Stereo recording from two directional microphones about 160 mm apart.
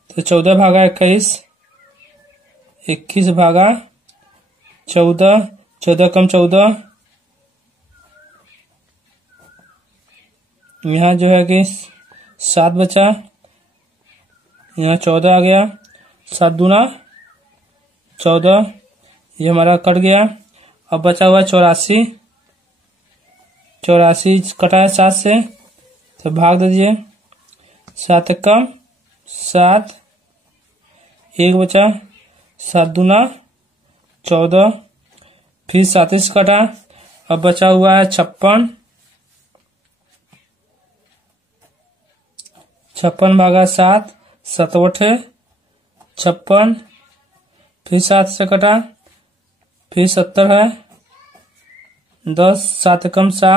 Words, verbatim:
तो चौदह भागा इक्कीस, इक्कीस भागा चौदह, चौदह कम चौदह, यहाँ जो है कि सात बचा, यहाँ चौदह आ गया, सात दूना चौदह, ये हमारा कट गया। अब बचा हुआ चौरासी, चौरासी कटा है सात से, तो भाग दे दीजिए, सात कम सात, एक बचा, सात दूना चौदह, फिर सैंतीस कटा। अब बचा हुआ है छप्पन, छप्पन भागा सात, सतवटे छप्पन, फिर सात से कटा, फिर सत्तर है, दस, सात कम सात,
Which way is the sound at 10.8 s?
40° right (ahead or behind).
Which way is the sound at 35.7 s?
40° right (ahead or behind).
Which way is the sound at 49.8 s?
35° right (ahead or behind).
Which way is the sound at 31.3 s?
40° right (ahead or behind).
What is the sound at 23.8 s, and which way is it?
Speech, 40° right (ahead or behind).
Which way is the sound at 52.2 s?
35° right (ahead or behind).